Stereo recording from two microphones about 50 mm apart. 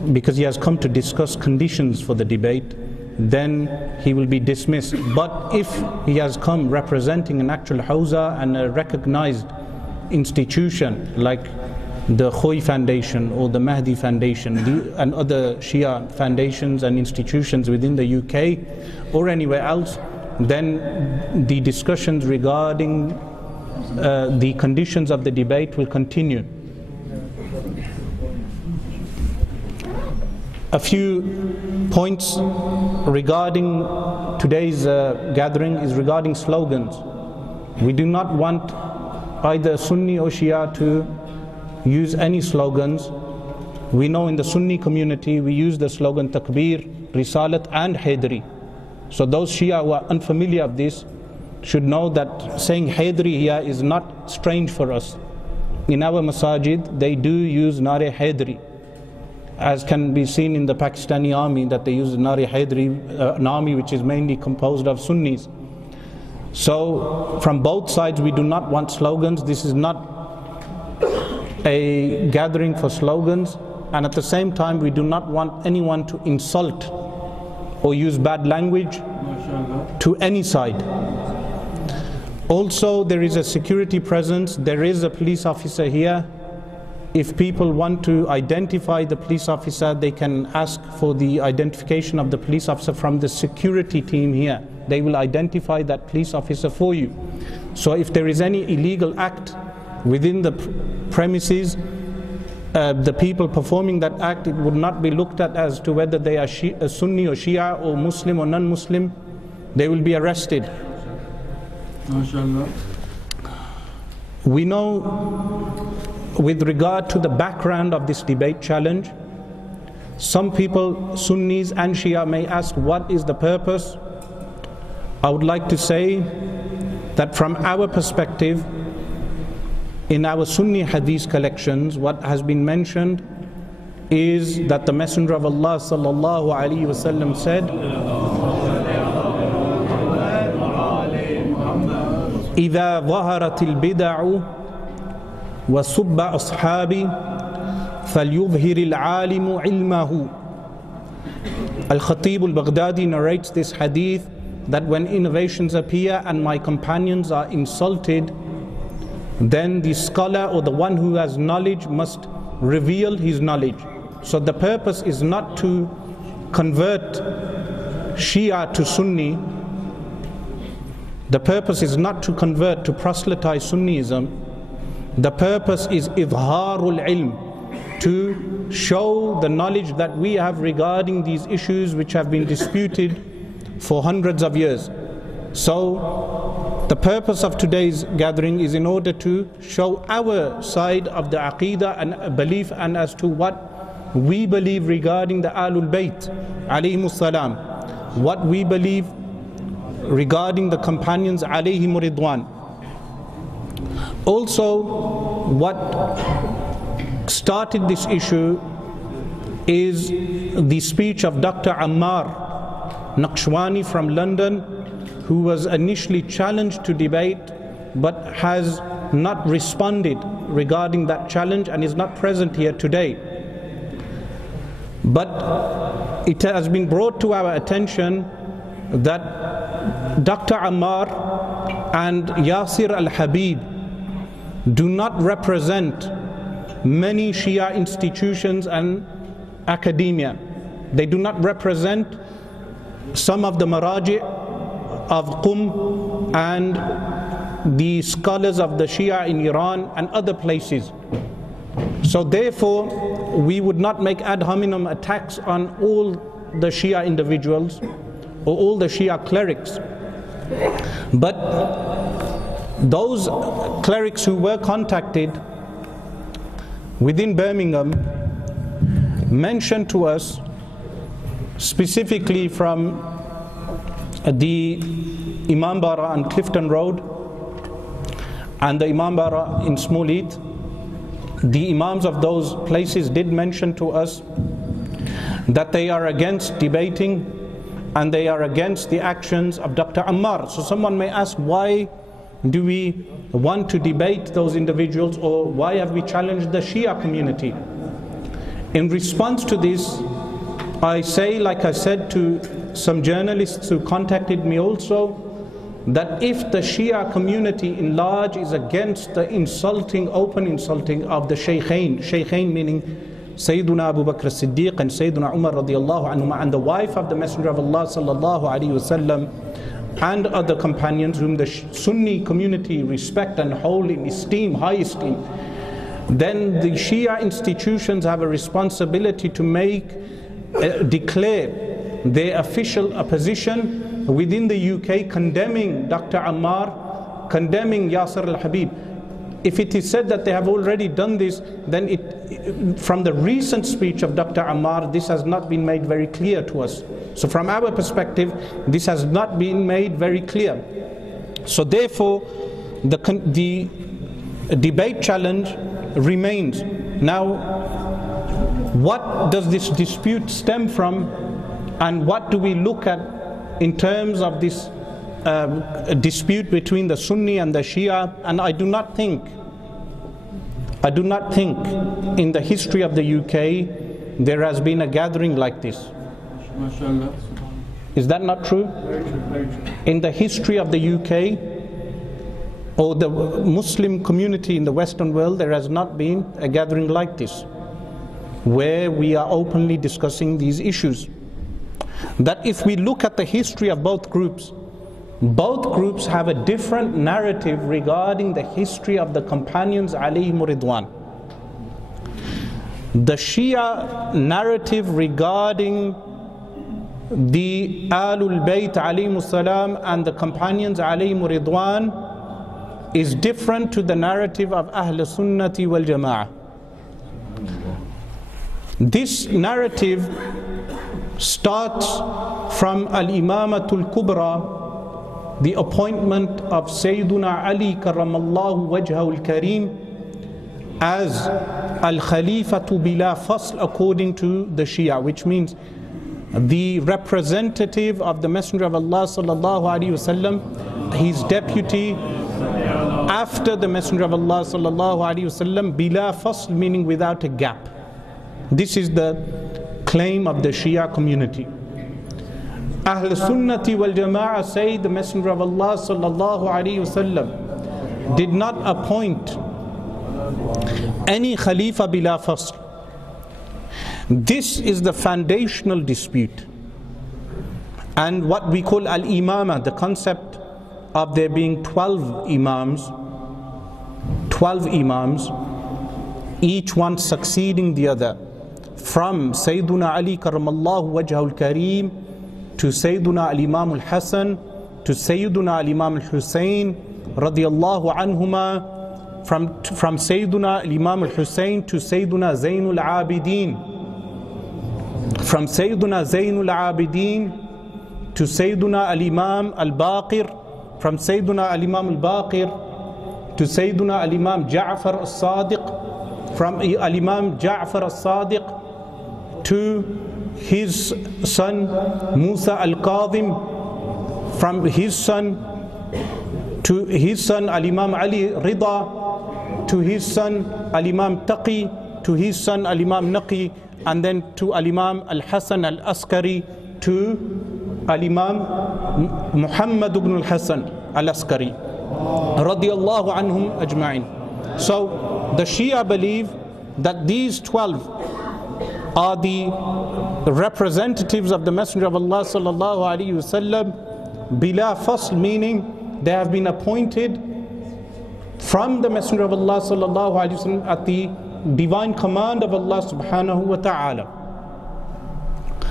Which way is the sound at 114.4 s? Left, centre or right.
Centre.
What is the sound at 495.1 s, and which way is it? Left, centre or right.
A man's voice, centre.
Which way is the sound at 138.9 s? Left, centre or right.
Centre.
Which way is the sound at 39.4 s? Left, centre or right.
Centre.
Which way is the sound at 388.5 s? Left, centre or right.
Centre.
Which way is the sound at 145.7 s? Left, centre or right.
Centre.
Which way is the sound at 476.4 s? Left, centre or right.
Centre.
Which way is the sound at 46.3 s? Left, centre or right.
Centre.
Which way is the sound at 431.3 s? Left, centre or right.
Centre.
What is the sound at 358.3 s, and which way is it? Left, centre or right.
Music, centre.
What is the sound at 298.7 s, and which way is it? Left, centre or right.
A man's voice, centre.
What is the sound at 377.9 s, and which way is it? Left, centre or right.
Speech, centre.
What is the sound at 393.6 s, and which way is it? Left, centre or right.
A man's voice, centre.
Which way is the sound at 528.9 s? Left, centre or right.
Centre.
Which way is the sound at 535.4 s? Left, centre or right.
Centre.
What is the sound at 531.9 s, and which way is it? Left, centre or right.
Speech, centre.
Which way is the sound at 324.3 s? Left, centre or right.
Centre.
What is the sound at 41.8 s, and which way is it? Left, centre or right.
A man's voice, centre.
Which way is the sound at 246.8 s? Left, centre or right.
Centre.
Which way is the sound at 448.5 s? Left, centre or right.
Centre.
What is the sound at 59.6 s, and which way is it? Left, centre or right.
A man's voice, centre.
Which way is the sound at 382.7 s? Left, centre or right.
Centre.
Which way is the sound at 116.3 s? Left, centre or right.
Centre.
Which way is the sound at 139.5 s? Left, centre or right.
Right.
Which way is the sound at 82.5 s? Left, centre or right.
Centre.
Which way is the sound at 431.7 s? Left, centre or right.
Centre.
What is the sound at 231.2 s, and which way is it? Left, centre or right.
Mantra, centre.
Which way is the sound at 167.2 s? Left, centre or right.
Centre.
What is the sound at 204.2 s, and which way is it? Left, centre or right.
A man's voice, centre.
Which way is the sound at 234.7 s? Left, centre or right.
Centre.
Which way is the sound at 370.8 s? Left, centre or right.
Centre.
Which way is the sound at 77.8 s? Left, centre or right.
Centre.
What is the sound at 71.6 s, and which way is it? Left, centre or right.
A man's voice, centre.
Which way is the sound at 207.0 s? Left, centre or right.
Centre.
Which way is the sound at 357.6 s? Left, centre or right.
Right.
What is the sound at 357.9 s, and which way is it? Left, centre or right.
Music, right.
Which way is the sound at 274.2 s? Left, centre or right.
Centre.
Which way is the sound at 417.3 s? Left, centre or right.
Centre.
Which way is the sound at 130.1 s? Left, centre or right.
Centre.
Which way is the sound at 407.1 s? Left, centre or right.
Centre.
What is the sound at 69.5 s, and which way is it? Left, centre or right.
A man's voice, centre.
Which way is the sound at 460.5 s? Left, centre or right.
Centre.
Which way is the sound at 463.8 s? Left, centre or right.
Centre.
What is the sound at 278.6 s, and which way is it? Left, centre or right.
A man's voice, centre.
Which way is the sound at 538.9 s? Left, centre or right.
Centre.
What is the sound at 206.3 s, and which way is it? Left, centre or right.
Music, centre.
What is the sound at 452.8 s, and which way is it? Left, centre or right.
A man's voice, centre.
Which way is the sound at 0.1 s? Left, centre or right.
Centre.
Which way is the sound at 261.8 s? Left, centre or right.
Centre.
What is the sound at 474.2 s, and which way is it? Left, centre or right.
A man's voice, centre.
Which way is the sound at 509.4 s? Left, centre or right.
Centre.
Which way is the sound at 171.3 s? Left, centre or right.
Centre.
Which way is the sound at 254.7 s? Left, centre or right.
Centre.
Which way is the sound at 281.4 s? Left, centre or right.
Centre.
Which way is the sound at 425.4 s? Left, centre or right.
Centre.